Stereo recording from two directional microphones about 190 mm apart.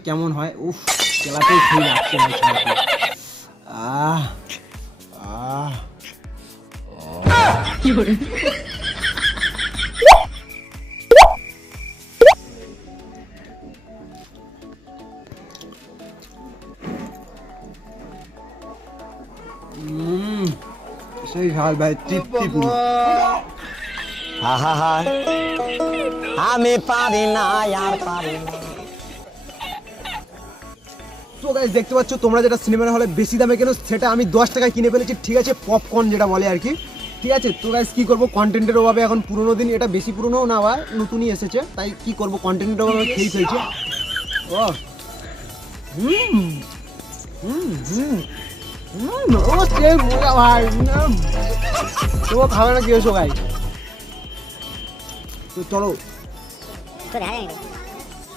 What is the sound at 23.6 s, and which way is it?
Music, centre (ahead or behind).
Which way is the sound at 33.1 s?
25° right (ahead or behind).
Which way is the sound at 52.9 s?
20° right (ahead or behind).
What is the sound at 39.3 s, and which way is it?
Speech, 25° right (ahead or behind).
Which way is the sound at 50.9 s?
20° right (ahead or behind).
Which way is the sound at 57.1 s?
Centre (ahead or behind).